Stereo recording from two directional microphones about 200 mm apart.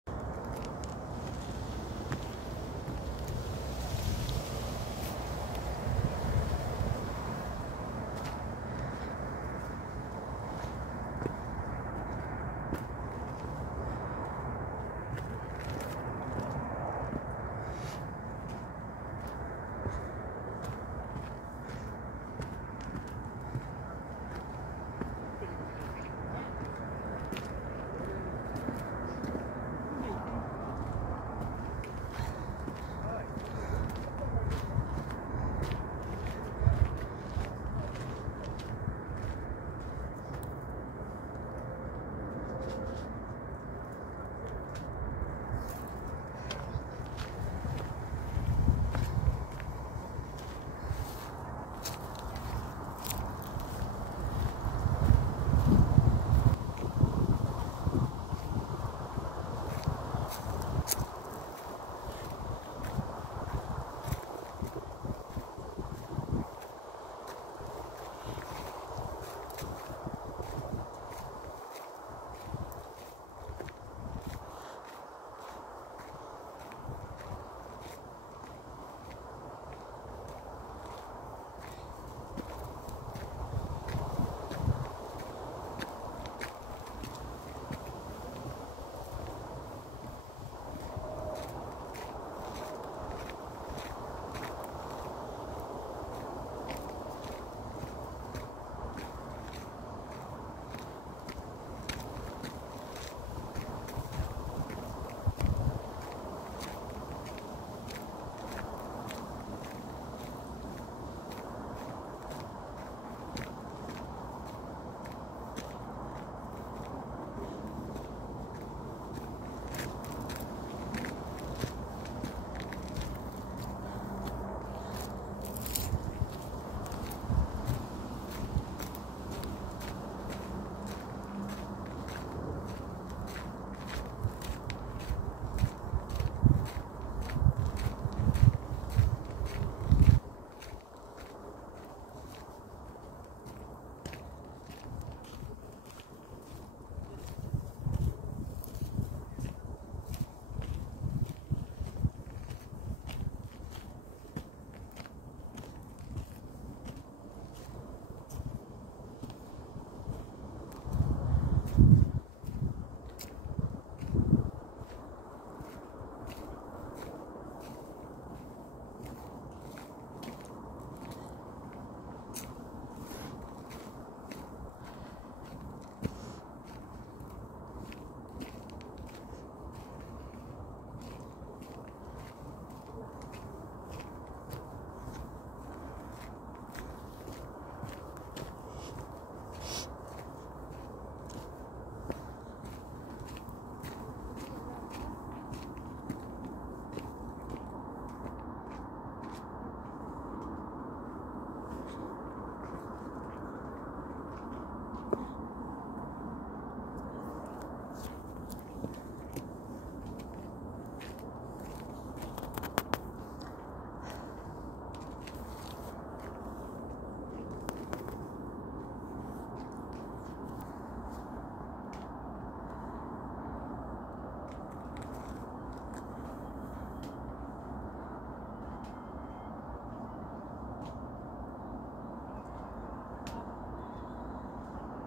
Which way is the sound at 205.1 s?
50° left (ahead or behind).